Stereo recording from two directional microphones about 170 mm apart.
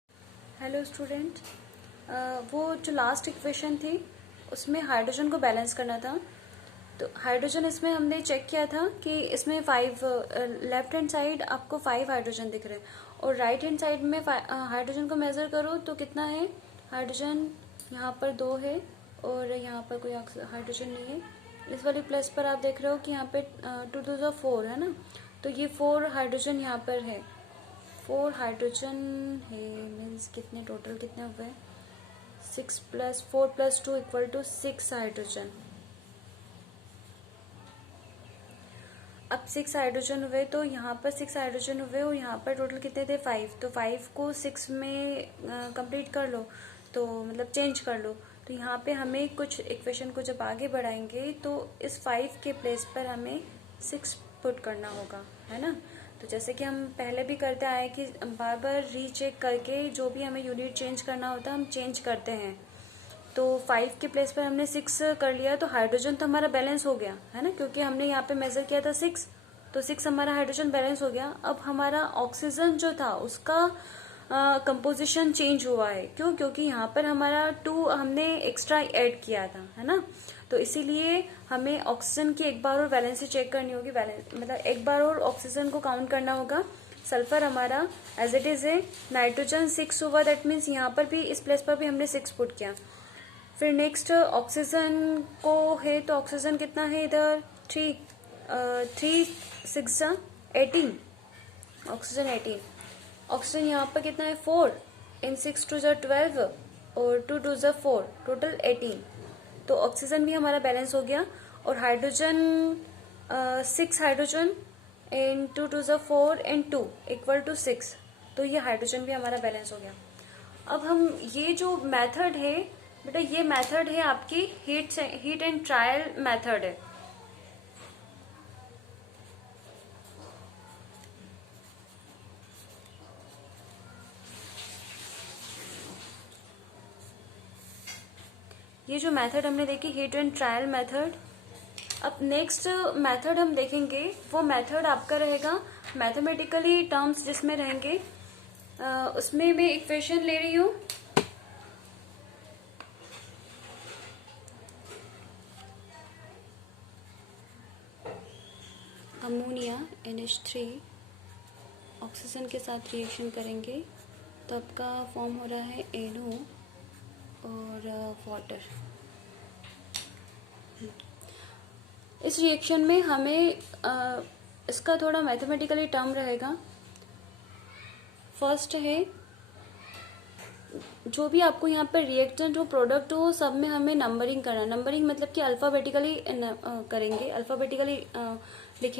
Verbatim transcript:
Hello student, वो जो last equation थी उसमें हाइड्रोजन को बैलेंस करना था। तो हाइड्रोजन इसमें हमने चेक किया था कि इसमें फाइव, लेफ्ट हैंड साइड आपको फाइव हाइड्रोजन दिख रहे हैं और राइट हैंड साइड में हाइड्रोजन को मेजर करो तो कितना है हाइड्रोजन, यहाँ पर दो है और यहाँ पर कोई हाइड्रोजन नहीं है। इस वाली प्लस पर आप देख रहे हो कि यहाँ पे टू टू जो फोर है ना, तो ये फोर हाइड्रोजन यहाँ पर है, फोर हाइड्रोजन है। मीन्स कितने टोटल कितने हुए, six plus four plus two equal to six hydrogen. अब सिक्स हाइड्रोजन हुए तो यहाँ पर सिक्स हाइड्रोजन हुए और यहाँ पर टोटल कितने थे फाइव, तो फाइव को सिक्स में कंप्लीट कर लो, तो मतलब चेंज कर लो। तो यहाँ पे हमें कुछ इक्वेशन को जब आगे बढ़ाएंगे तो इस फाइव के प्लेस पर हमें सिक्स पुट करना होगा, है ना। तो जैसे कि हम पहले भी करते आए कि बार बार रीचेक करके जो भी हमें यूनिट चेंज करना होता है हम चेंज करते हैं। तो फाइव के प्लेस पर हमने सिक्स कर लिया तो हाइड्रोजन तो हमारा बैलेंस हो गया, है ना, क्योंकि हमने यहाँ पे मेजर किया था सिक्स, तो सिक्स हमारा हाइड्रोजन बैलेंस हो गया। अब हमारा ऑक्सीजन जो था उसका कंपोजिशन चेंज हुआ है, क्यों, क्योंकि यहाँ पर हमारा टू हमने एक्स्ट्रा ऐड किया था, है ना। तो इसीलिए हमें ऑक्सीजन की एक बार और वैलेंसी चेक करनी होगी, वैलेंस मतलब एक बार और ऑक्सीजन को काउंट करना होगा। सल्फर हमारा एज इट इज है, नाइट्रोजन सिक्स हुआ, दैट मीन्स यहाँ पर भी इस प्लेस पर भी हमने सिक्स पुट किया। फिर नेक्स्ट ऑक्सीजन को है, तो ऑक्सीजन कितना है इधर three, three six eighteen, oxygen eighteen. Oxygen यहाँ पर कितना है फोर, इन सिक्स टू जो ट्वेल्व और टू टू जो फोर, टोटल एटीन। तो ऑक्सीजन भी हमारा बैलेंस हो गया। और hydrogen six hydrogen in to to जो four and two equal to six, तो ये हाइड्रोजन भी हमारा बैलेंस हो गया। अब हम ये जो मेथड है बेटा, ये मेथड है आपकी heat heat and trial method है। ये जो मेथड हमने देखी हीट एंड ट्रायल मेथड। अब नेक्स्ट मेथड हम देखेंगे, वो मेथड आपका रहेगा मैथमेटिकली टर्म्स जिसमें रहेंगे। आ, उसमें मैं इक्वेशन ले रही हूँ, ammonia N H three oxygen के साथ रिएक्शन करेंगे तो आपका फॉर्म हो रहा है एन ओ और वाटर। इस रिएक्शन में हमें आ, इसका थोड़ा मैथमेटिकली टर्म रहेगा। फर्स्ट है जो भी आपको यहाँ पर रिएक्टेंट हो, प्रोडक्ट हो, सब में हमें नंबरिंग करना। नंबरिंग मतलब कि अल्फाबेटिकली करेंगे, अल्फाबेटिकली लिखेंगे।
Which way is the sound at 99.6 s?
15° right (ahead or behind).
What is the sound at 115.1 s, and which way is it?
A woman's voice, 20° right (ahead or behind).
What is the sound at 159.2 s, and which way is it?
A woman's voice, 40° right (ahead or behind).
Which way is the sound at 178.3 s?
35° right (ahead or behind).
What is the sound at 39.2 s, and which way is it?
A woman's voice, 15° right (ahead or behind).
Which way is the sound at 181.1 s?
25° right (ahead or behind).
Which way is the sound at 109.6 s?
20° right (ahead or behind).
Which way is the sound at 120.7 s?
15° right (ahead or behind).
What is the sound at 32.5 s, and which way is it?
A woman's voice, 25° right (ahead or behind).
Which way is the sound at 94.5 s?
15° right (ahead or behind).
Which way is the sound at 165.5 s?
40° right (ahead or behind).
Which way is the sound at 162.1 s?
40° right (ahead or behind).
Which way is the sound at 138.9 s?
10° right (ahead or behind).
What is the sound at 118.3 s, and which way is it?
A woman's voice, 15° right (ahead or behind).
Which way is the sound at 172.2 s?
30° right (ahead or behind).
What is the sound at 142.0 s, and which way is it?
A woman's voice, 15° right (ahead or behind).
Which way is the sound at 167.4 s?
45° right (ahead or behind).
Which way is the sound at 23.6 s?
25° right (ahead or behind).